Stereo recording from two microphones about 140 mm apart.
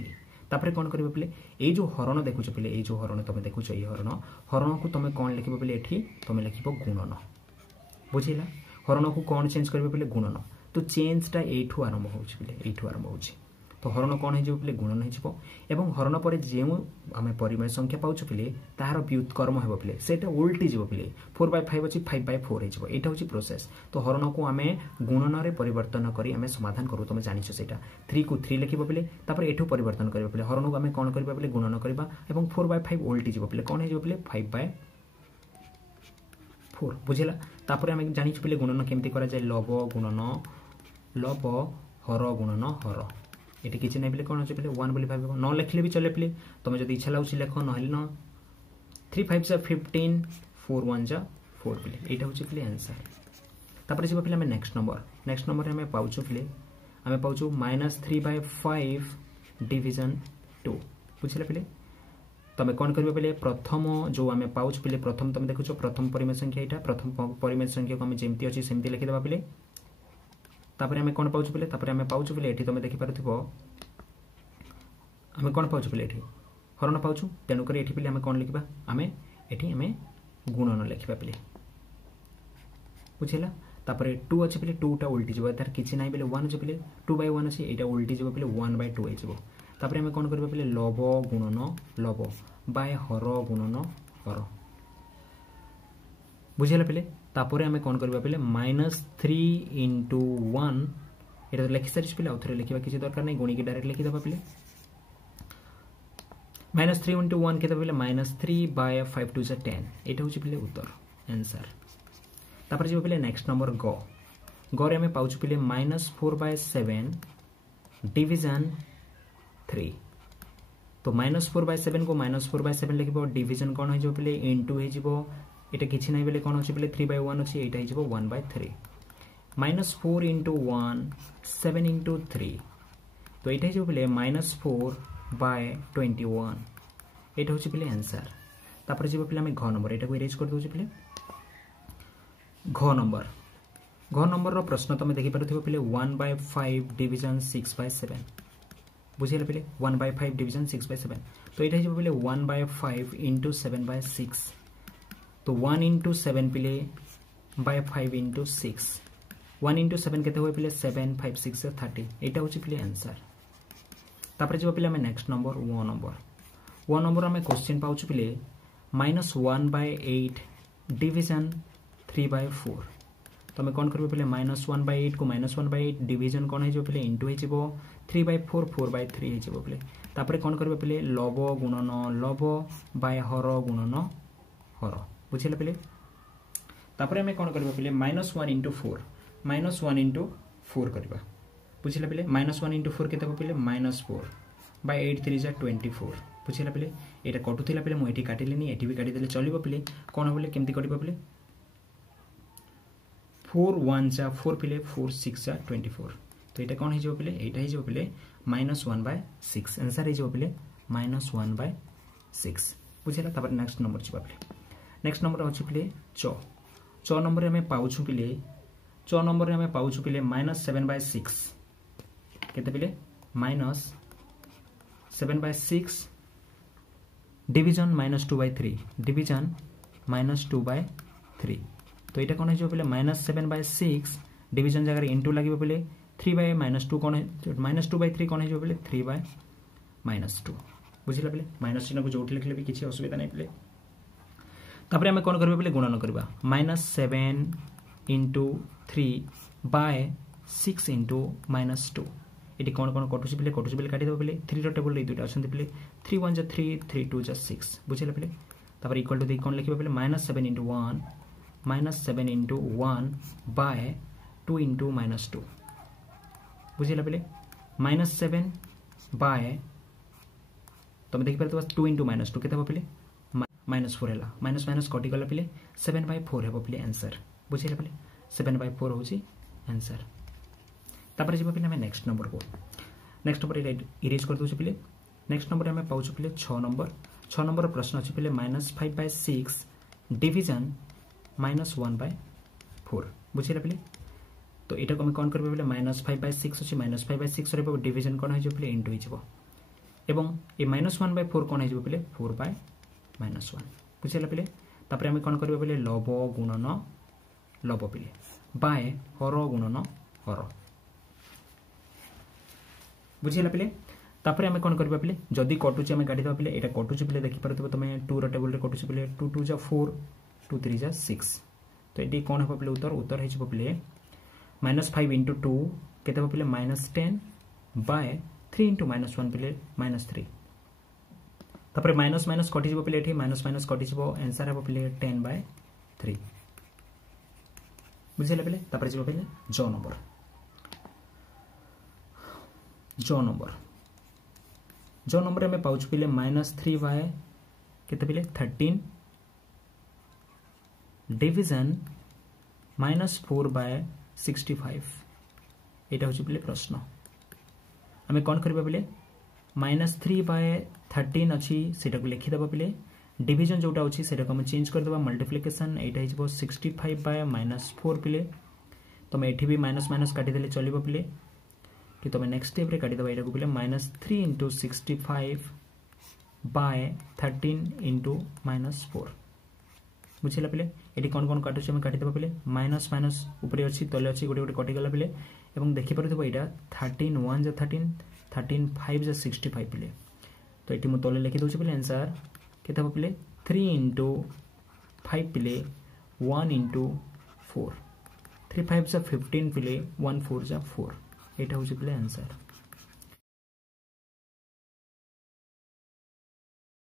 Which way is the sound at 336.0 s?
20° left (ahead or behind).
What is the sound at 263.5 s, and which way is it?
Speech, 10° left (ahead or behind).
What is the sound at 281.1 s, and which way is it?
Speech, 10° left (ahead or behind).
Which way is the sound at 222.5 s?
10° left (ahead or behind).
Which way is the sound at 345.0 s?
20° left (ahead or behind).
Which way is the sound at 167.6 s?
10° left (ahead or behind).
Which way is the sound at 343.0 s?
25° left (ahead or behind).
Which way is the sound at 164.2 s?
15° left (ahead or behind).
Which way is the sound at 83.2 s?
15° left (ahead or behind).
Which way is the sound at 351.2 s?
15° left (ahead or behind).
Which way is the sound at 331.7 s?
15° left (ahead or behind).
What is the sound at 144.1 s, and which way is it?
Speech, 15° left (ahead or behind).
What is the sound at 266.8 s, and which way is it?
Speech, 10° left (ahead or behind).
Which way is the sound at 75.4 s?
15° left (ahead or behind).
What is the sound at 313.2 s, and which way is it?
Speech, 20° left (ahead or behind).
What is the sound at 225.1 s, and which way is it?
Speech, 10° left (ahead or behind).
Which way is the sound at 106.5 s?
10° left (ahead or behind).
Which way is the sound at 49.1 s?
10° left (ahead or behind).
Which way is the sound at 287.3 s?
15° left (ahead or behind).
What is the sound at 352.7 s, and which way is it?
Speech, 15° left (ahead or behind).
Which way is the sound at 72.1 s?
10° left (ahead or behind).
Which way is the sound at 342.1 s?
25° left (ahead or behind).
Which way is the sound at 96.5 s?
15° left (ahead or behind).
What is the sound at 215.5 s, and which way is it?
Speech, 15° left (ahead or behind).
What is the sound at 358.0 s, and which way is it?
Speech, 15° left (ahead or behind).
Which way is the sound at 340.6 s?
20° left (ahead or behind).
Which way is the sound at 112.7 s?
15° left (ahead or behind).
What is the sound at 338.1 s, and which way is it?
Speech, 20° left (ahead or behind).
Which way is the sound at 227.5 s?
15° left (ahead or behind).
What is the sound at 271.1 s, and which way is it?
Speech, 10° left (ahead or behind).